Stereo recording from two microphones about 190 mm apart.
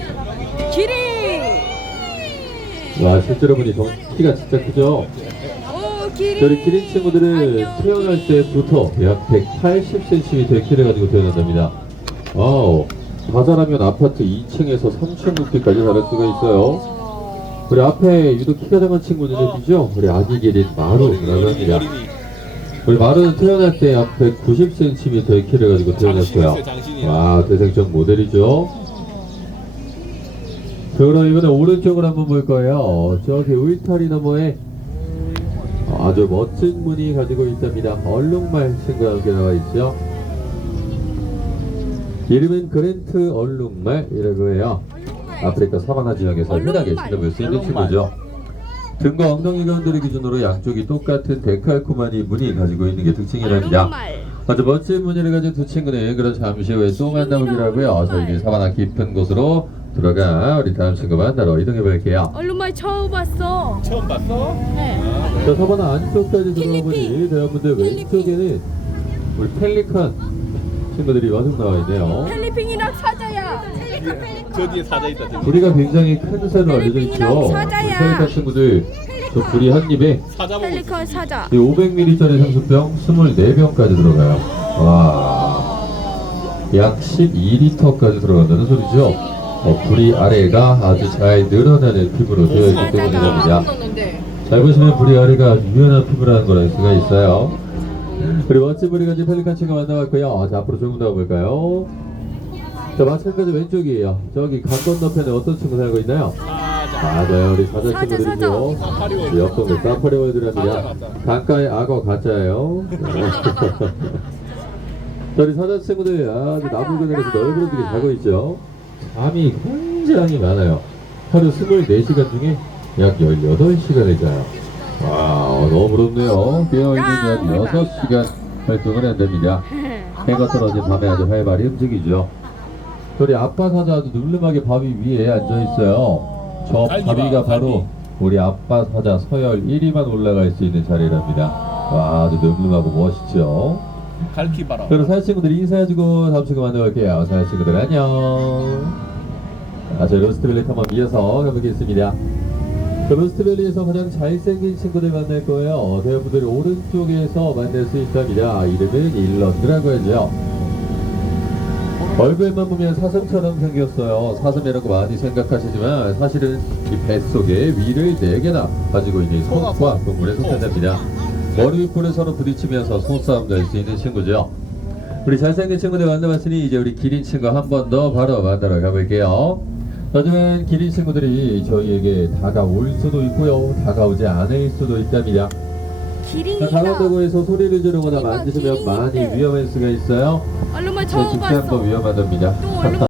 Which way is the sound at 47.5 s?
15° left (ahead or behind).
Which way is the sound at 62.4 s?
5° left (ahead or behind).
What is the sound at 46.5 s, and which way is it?
A man's voice, 10° right (ahead or behind).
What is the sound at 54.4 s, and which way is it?
A man's voice, 10° right (ahead or behind).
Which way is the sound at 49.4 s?
15° right (ahead or behind).